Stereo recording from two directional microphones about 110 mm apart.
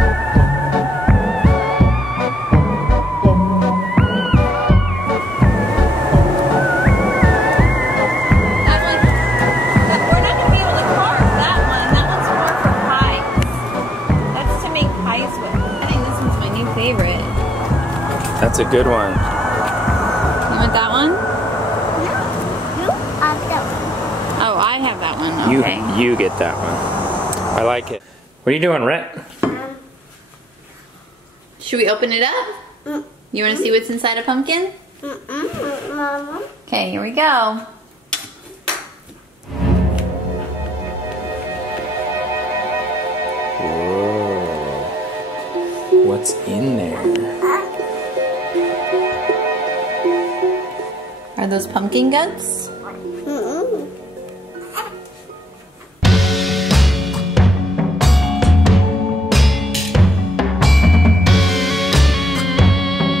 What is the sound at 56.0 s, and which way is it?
Music, centre (ahead or behind).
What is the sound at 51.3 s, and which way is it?
A woman's voice, 55° right (ahead or behind).